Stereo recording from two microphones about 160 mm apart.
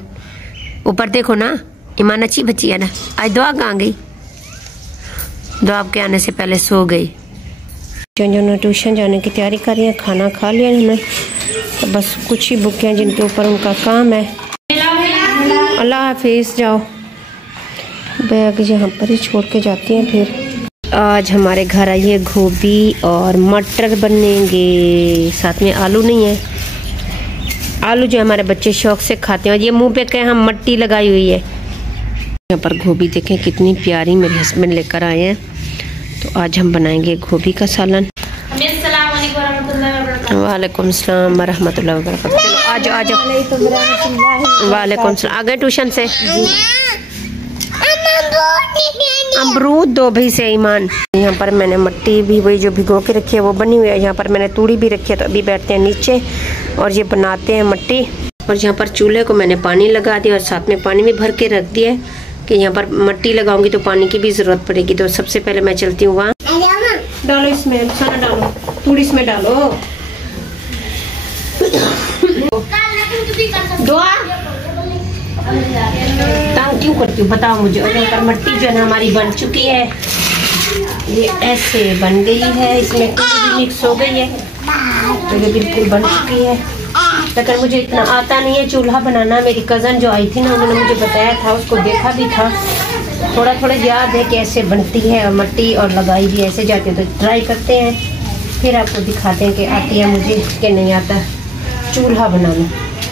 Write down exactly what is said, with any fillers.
ऊपर देखो ना, ईमान अच्छी बच्ची है ना। आज दुआ कहाँ गई? दुआ आपके आने से पहले सो गई। जो ट्यूशन जाने की तैयारी कर रही हैं, खाना खा लिया उन्होंने, तो बस कुछ ही बुक हैं जिनके ऊपर उनका काम है। अल्लाह हाफिज़। जाओ, बैग यहाँ पर ही छोड़ के जाती हैं। फिर आज हमारे घर आई है गोभी और मटर बनेंगे, साथ में आलू नहीं है। आलू जो हमारे बच्चे शौक से खाते हैं, और ये मुंह पे कहीं हम मट्टी लगाई हुई है। यहाँ पर गोभी देखें कितनी प्यारी मेरे हस्बैंड लेकर आए हैं। तो आज हम बनाएंगे गोभी का सालन। वालेकुम सलाम वरहमतुल्लाहि वबरकातुहू। चलो आ जाओ आ जाओ। वालेकुम सलाम। आ गए ट्यूशन से? अमरूद दो भाई से ईमान। यहाँ पर मैंने मट्टी भी वही जो भिगो के रखी है वो बनी हुई है। यहाँ पर मैंने तूड़ी भी रखी है। तो अभी बैठते हैं नीचे और ये बनाते हैं मट्टी। और यहाँ पर चूल्हे को मैंने पानी लगा दिया और साथ में पानी भी भर के रख दिया कि यहाँ पर मट्टी लगाऊंगी तो पानी की भी जरूरत पड़ेगी। तो सबसे पहले मैं चलती हूँ वहाँ। डालो इसमें, खाना डालो, तूड़ी इसमें डालो। दुआ तंग क्यों करती हूँ बताओ मुझे। और यहाँ पर मट्टी जो है ना हमारी बन चुकी है, ये ऐसे बन गई है, इसमें भी मिक्स हो गई है, तो ये बिल्कुल बन चुकी है। लेकिन मुझे इतना आता नहीं है चूल्हा बनाना। मेरी कज़न जो आई थी ना, उन्होंने मुझे बताया था, उसको देखा भी था, थोड़ा थोड़ा याद है कि ऐसे बनती है। और मट्टी और लगाई भी ऐसे जाती है। तो ट्राई करते हैं, फिर आपको दिखाते हैं कि आती है मुझे कि नहीं आता चूल्हा बनाना।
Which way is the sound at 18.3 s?
Centre (ahead or behind).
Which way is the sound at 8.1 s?
Centre (ahead or behind).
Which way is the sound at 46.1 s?
20° left (ahead or behind).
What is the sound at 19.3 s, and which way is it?
Speech, 15° right (ahead or behind).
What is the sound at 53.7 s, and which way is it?
Speech, 10° left (ahead or behind).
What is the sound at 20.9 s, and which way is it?
Speech, centre (ahead or behind).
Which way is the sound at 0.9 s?
10° left (ahead or behind).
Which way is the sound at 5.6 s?
10° left (ahead or behind).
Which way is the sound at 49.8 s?
25° left (ahead or behind).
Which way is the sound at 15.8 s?
Centre (ahead or behind).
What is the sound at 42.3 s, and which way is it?
Speech, 20° left (ahead or behind).